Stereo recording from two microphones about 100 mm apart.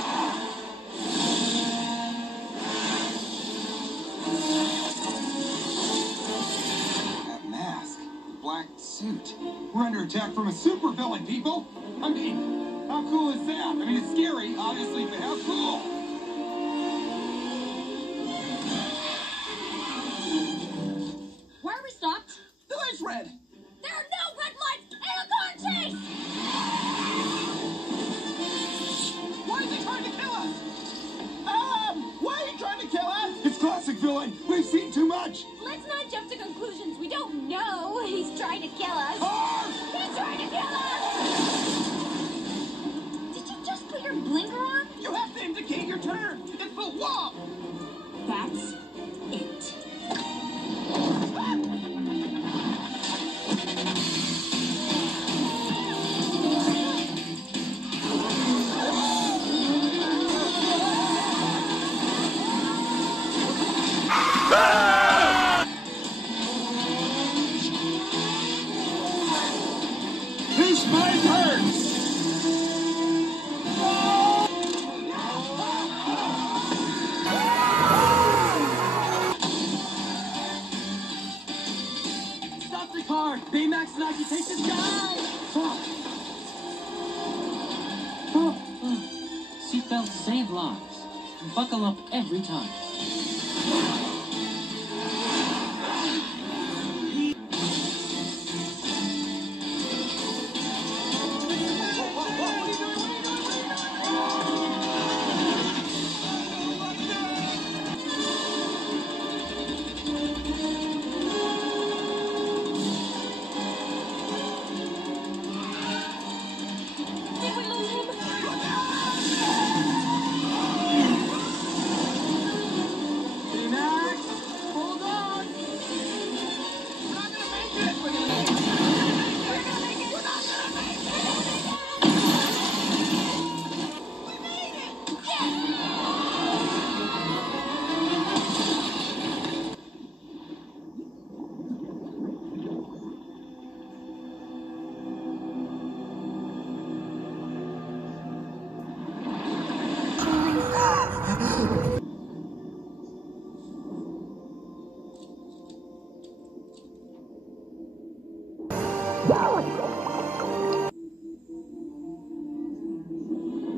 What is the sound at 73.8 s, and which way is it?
Music, 5° right (ahead or behind).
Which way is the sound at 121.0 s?
15° right (ahead or behind).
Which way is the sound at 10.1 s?
5° right (ahead or behind).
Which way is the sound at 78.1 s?
25° right (ahead or behind).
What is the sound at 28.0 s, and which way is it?
Music, 5° right (ahead or behind).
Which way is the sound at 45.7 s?
5° right (ahead or behind).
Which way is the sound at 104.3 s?
5° right (ahead or behind).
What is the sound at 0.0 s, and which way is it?
Music, 5° right (ahead or behind).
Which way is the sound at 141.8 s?
10° right (ahead or behind).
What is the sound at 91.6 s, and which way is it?
Speech, 10° right (ahead or behind).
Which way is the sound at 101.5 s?
5° right (ahead or behind).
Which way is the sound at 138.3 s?
5° right (ahead or behind).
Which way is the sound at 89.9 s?
5° right (ahead or behind).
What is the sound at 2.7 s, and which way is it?
Music, 5° right (ahead or behind).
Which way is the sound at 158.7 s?
15° right (ahead or behind).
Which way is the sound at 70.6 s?
5° right (ahead or behind).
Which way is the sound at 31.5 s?
5° right (ahead or behind).